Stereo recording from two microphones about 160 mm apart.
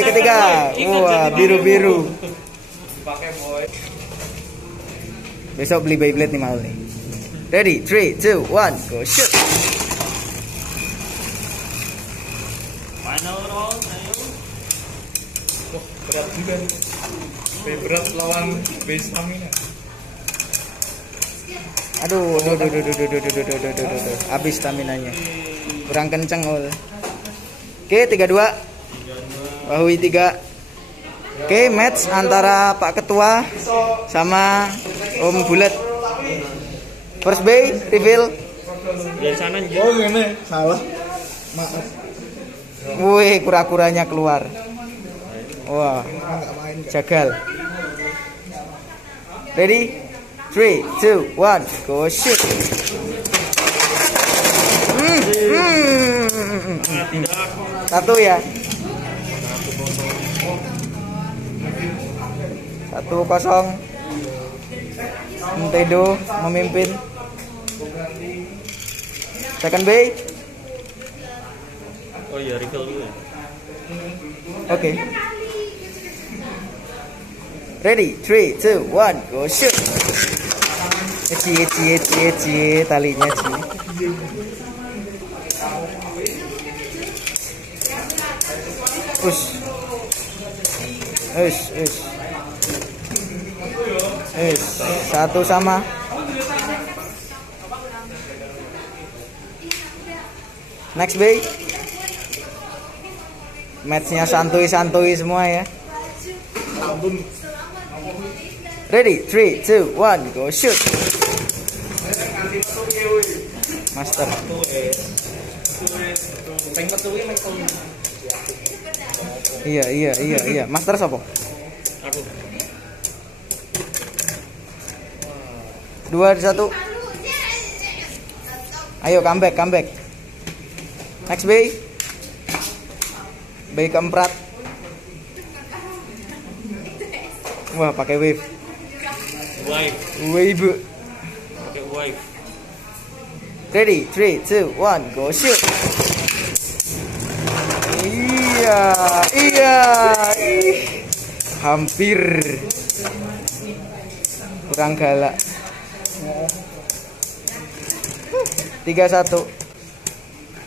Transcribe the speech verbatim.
Ketiga, wah biru-biru. Besok beli Beyblade nih mau nih. Ready, three, two, one, go shoot. Final roll, ayo. Wah, berat juga. Berat lawan base stamina. Aduh, aduh, aduh, aduh, aduh, aduh, aduh, aduh, aduh, aduh, habis stamina-nya. Kurang kenceng ul. Oke, tiga dua. Wahui tiga. Oke, match antara Pak Ketua sama Om Bulet. First bay, reveal. Dari sana aja. Oh, ini salah. Maaf. Wih, kura-kuranya keluar. Wah, jagal. Ready? three, two, one, go shoot. Hmm, hmm. Satu ya. Satu kosong. Nintendo memimpin. Second bay. Oh iya, refill dulu. Oke. Okay. Ready, three, two, one, go shoot. Cie, cie, cie, cie, talinya cie. Push. Push, push. Push. Satu sama. Next bay. Matchnya santuy-santuy semua ya. Ready, three, two, one, go shoot. Master. Iya, iya, iya, iya. Master siapa? Aku. Dua satu. Ayo comeback, comeback. Next bay. Bay keempat. Wah, pakai wave. Wave. Wave. Pakai wave. Ready, three, two, one, go shoot. Iya, iya. Ih. Hampir. Kurang galak. Tiga satu.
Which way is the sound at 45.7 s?
15° right (ahead or behind).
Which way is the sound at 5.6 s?
10° right (ahead or behind).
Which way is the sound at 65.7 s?
15° right (ahead or behind).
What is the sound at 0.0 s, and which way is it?
A man's voice, 5° right (ahead or behind).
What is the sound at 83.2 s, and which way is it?
Speech, centre (ahead or behind).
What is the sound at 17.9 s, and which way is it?
Speech, 65° right (ahead or behind).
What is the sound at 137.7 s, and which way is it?
Speech, 10° right (ahead or behind).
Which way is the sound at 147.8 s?
10° right (ahead or behind).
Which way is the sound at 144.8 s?
10° left (ahead or behind).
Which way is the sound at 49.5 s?
20° right (ahead or behind).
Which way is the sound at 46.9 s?
20° right (ahead or behind).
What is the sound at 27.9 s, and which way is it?
Speech, 5° right (ahead or behind).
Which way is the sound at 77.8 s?
15° right (ahead or behind).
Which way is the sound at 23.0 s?
Centre (ahead or behind).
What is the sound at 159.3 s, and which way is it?
Speech, centre (ahead or behind).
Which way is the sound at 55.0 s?
10° right (ahead or behind).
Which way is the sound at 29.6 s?
5° right (ahead or behind).